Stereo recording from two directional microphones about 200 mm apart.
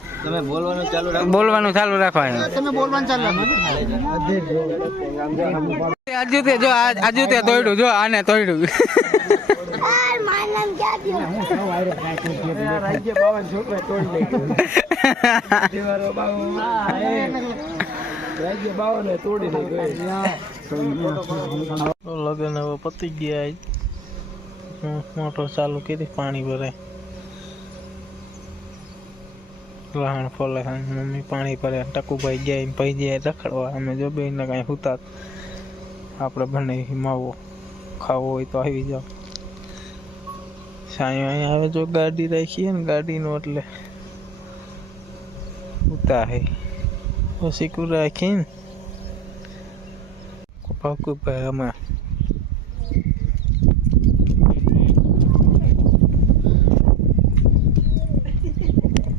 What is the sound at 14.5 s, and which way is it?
Speech, 5° right (ahead or behind).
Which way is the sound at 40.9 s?
Centre (ahead or behind).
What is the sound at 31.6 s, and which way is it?
Speech, 10° left (ahead or behind).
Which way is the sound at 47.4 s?
25° right (ahead or behind).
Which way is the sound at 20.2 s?
20° right (ahead or behind).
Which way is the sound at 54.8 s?
25° right (ahead or behind).